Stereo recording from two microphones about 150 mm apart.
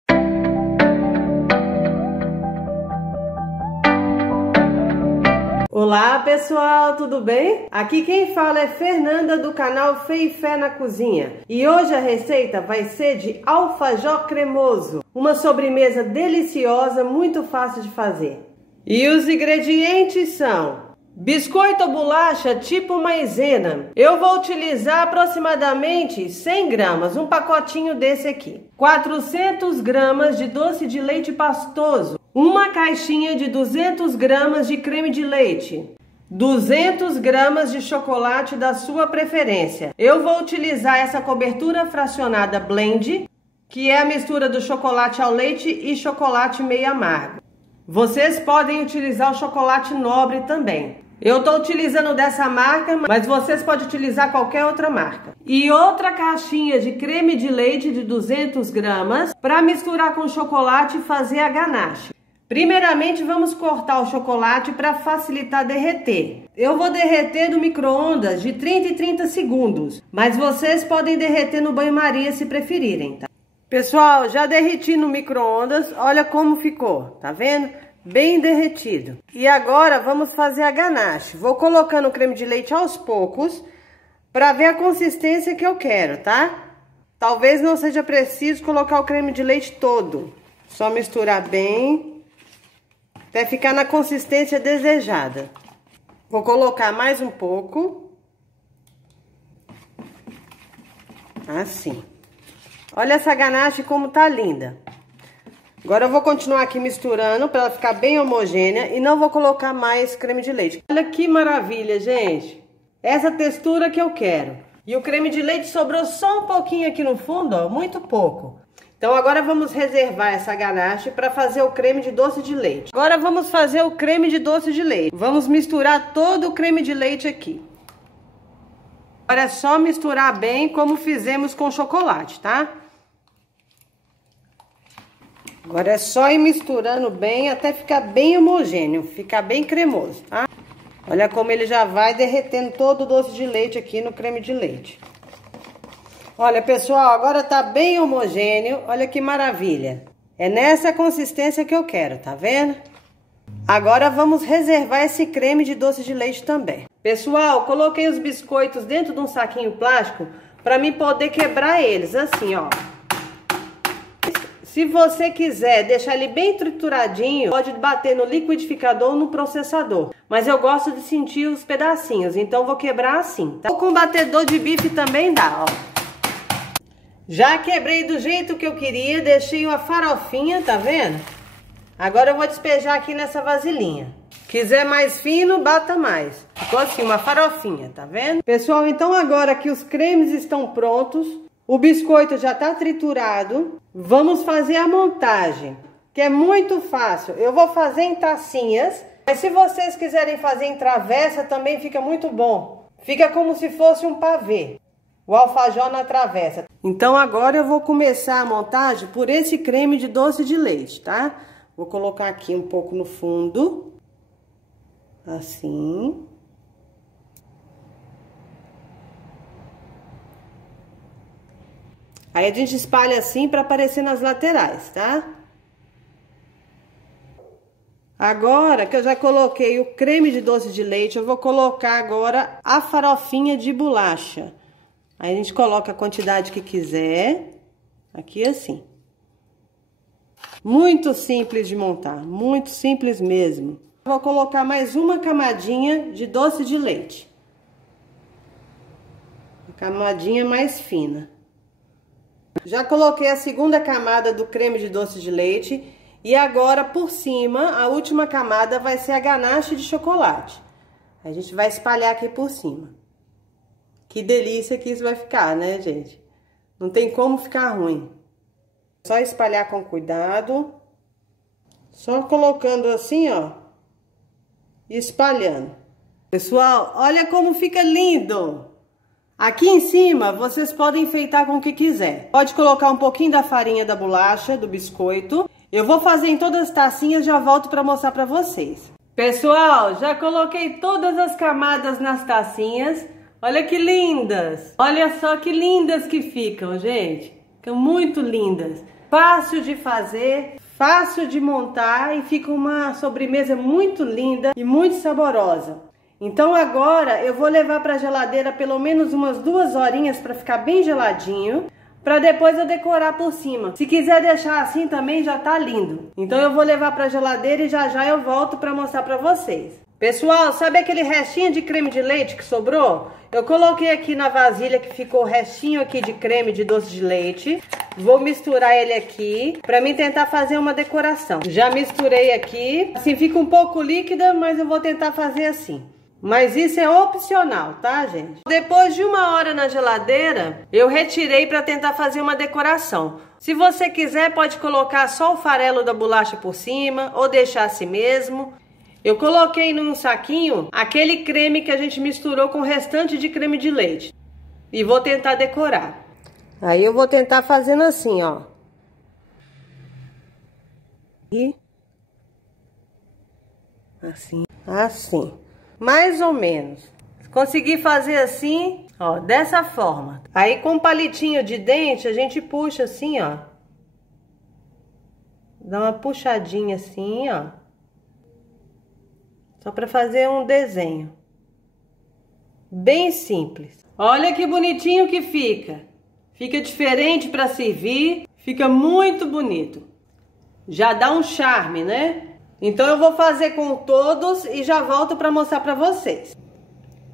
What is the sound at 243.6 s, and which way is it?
A man's voice, 40° right (ahead or behind).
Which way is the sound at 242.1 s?
55° right (ahead or behind).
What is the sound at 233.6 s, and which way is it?
Speech, 55° right (ahead or behind).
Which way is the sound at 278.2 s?
30° left (ahead or behind).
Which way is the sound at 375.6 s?
Centre (ahead or behind).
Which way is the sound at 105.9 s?
Centre (ahead or behind).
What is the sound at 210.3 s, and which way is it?
A woman's voice, 25° right (ahead or behind).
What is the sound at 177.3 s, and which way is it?
A woman's voice, centre (ahead or behind).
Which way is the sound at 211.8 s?
40° right (ahead or behind).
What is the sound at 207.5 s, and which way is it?
A woman's voice, 35° right (ahead or behind).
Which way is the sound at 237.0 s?
55° right (ahead or behind).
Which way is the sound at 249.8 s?
65° right (ahead or behind).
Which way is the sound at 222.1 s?
55° right (ahead or behind).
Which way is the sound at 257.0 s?
40° right (ahead or behind).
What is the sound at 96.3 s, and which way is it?
A woman's voice, 25° left (ahead or behind).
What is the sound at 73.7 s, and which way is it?
Speech, 10° left (ahead or behind).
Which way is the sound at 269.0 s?
60° right (ahead or behind).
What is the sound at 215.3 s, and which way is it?
Speech, 50° right (ahead or behind).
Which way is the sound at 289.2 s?
5° right (ahead or behind).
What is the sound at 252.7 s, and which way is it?
Speech, 25° right (ahead or behind).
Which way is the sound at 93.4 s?
5° left (ahead or behind).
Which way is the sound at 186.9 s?
10° left (ahead or behind).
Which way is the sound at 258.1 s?
30° right (ahead or behind).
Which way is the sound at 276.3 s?
80° left.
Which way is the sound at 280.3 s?
35° left (ahead or behind).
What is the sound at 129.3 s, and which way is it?
A man's voice, centre (ahead or behind).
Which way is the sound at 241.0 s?
60° right (ahead or behind).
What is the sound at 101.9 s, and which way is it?
A woman's voice, 15° left (ahead or behind).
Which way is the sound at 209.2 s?
40° right (ahead or behind).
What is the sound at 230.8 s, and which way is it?
Speech, 55° right (ahead or behind).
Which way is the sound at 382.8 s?
Centre (ahead or behind).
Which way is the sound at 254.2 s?
45° right (ahead or behind).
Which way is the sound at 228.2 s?
65° right (ahead or behind).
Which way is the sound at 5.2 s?
Centre (ahead or behind).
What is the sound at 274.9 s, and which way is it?
Speech, 60° right (ahead or behind).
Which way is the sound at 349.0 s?
15° right (ahead or behind).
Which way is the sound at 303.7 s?
Centre (ahead or behind).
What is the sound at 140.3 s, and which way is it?
A woman's voice, 10° left (ahead or behind).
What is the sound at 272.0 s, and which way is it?
Speech, 60° right (ahead or behind).